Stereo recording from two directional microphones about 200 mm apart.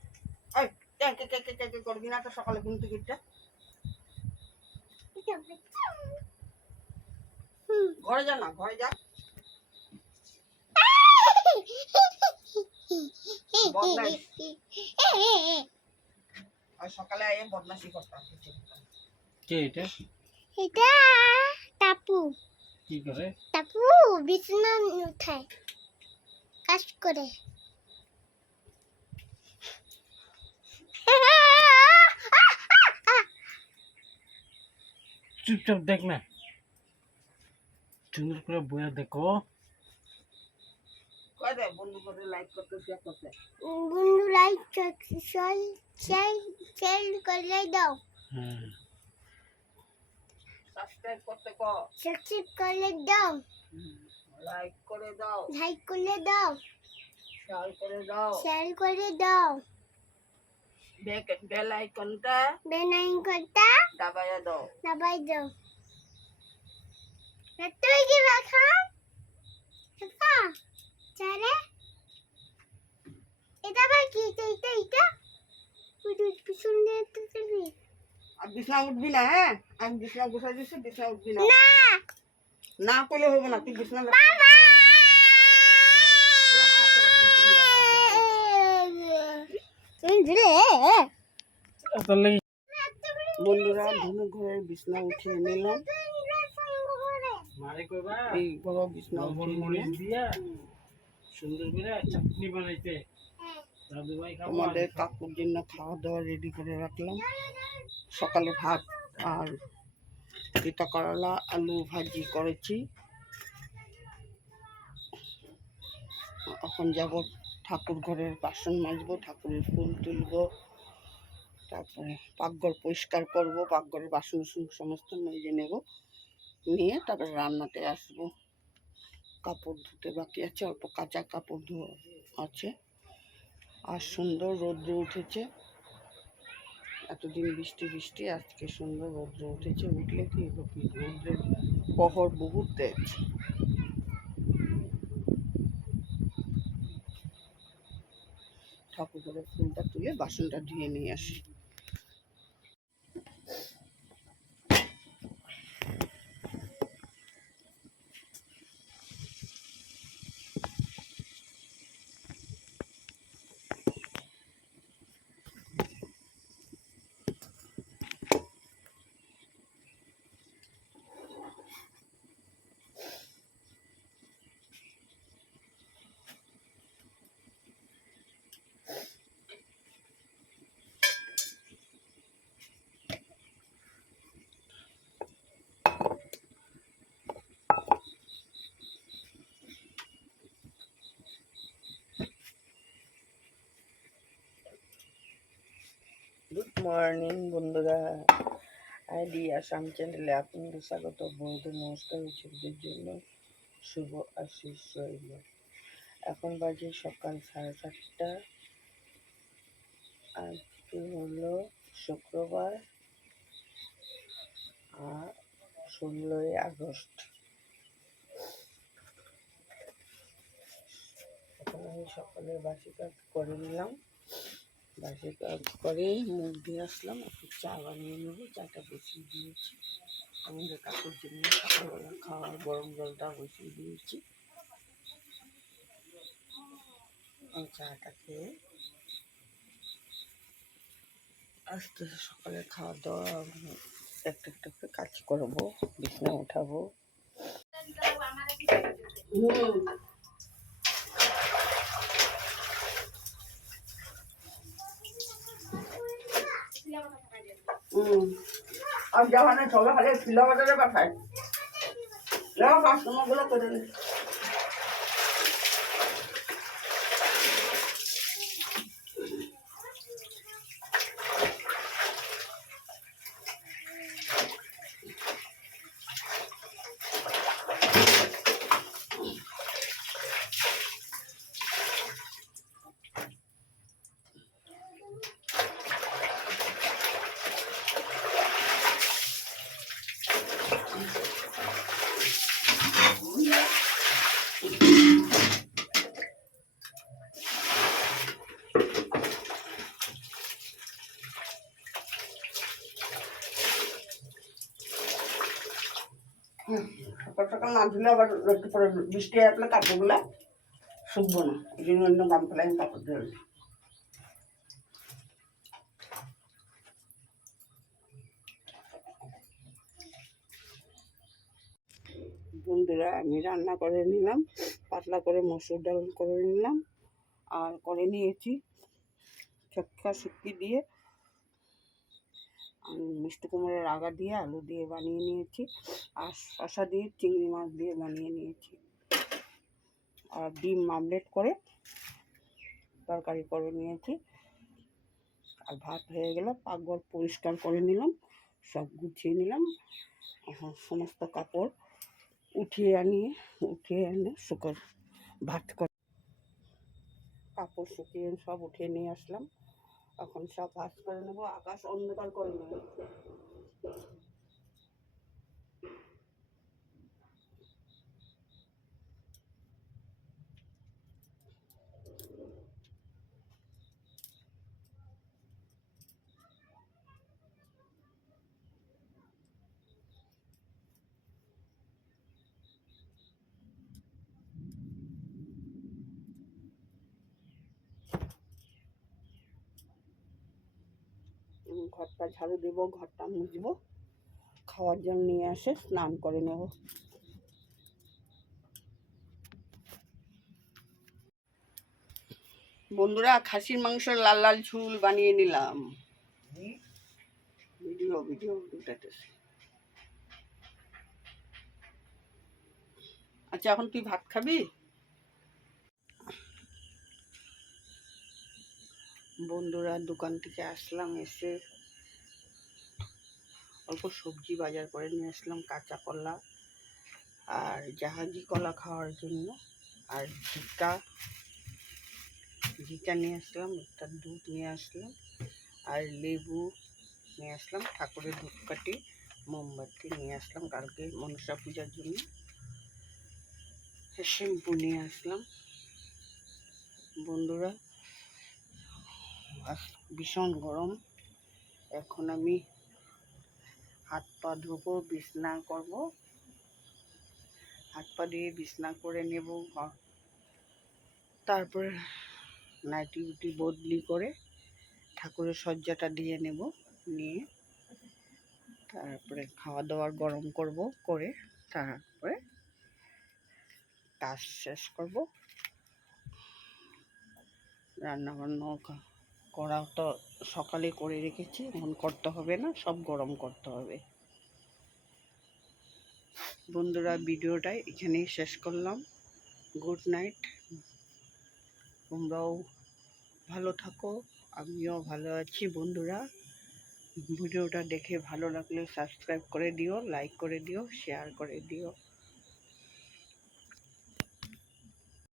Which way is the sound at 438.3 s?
Centre (ahead or behind).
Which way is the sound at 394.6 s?
30° right (ahead or behind).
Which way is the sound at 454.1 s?
5° right (ahead or behind).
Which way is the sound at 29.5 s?
Centre (ahead or behind).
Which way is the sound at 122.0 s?
Centre (ahead or behind).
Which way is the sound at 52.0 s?
15° left (ahead or behind).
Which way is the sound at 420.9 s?
15° right (ahead or behind).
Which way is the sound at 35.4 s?
5° left (ahead or behind).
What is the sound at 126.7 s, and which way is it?
Speech, 5° right (ahead or behind).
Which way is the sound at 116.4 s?
5° right (ahead or behind).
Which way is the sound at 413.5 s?
10° right (ahead or behind).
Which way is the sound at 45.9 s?
15° left (ahead or behind).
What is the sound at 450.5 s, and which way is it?
Speech, 10° right (ahead or behind).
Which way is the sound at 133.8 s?
Centre (ahead or behind).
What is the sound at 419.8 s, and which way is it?
Speech, 5° right (ahead or behind).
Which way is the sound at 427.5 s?
Centre (ahead or behind).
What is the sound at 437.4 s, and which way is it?
Cricket, centre (ahead or behind).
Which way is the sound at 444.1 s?
5° left (ahead or behind).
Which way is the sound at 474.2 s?
5° left (ahead or behind).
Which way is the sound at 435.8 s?
Centre (ahead or behind).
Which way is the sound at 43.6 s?
10° left (ahead or behind).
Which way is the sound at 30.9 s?
10° left (ahead or behind).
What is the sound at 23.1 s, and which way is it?
A child's voice, centre (ahead or behind).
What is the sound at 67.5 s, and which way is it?
A child's voice, 5° left (ahead or behind).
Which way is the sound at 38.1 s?
5° right (ahead or behind).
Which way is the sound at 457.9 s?
Centre (ahead or behind).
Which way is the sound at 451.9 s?
5° right (ahead or behind).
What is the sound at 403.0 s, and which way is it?
Speech, 5° right (ahead or behind).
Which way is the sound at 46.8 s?
20° left (ahead or behind).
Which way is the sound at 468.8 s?
5° left (ahead or behind).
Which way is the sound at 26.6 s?
20° right (ahead or behind).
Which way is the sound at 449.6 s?
Centre (ahead or behind).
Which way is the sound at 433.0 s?
5° right (ahead or behind).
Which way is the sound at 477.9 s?
5° left (ahead or behind).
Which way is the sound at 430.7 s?
Centre (ahead or behind).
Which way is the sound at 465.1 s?
5° right (ahead or behind).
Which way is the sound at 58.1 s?
15° left (ahead or behind).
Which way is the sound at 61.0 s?
5° left (ahead or behind).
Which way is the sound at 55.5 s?
15° left (ahead or behind).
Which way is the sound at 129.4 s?
10° right (ahead or behind).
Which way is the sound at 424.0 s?
10° right (ahead or behind).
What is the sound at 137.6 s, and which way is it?
Speech, centre (ahead or behind).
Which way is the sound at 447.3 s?
Centre (ahead or behind).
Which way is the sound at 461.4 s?
10° left (ahead or behind).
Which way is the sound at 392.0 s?
20° left (ahead or behind).